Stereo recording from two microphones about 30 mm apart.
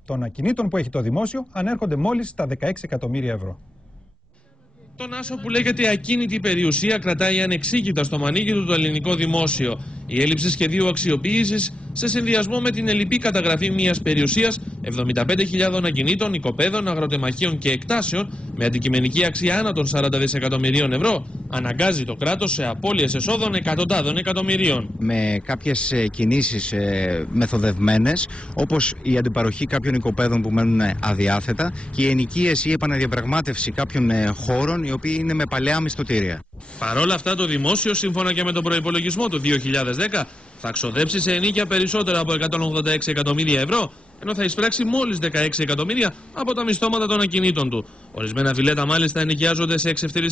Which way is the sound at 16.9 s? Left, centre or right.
Left.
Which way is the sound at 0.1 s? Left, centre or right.
Left.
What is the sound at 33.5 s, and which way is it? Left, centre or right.
A man's voice, left.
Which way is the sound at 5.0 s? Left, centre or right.
Left.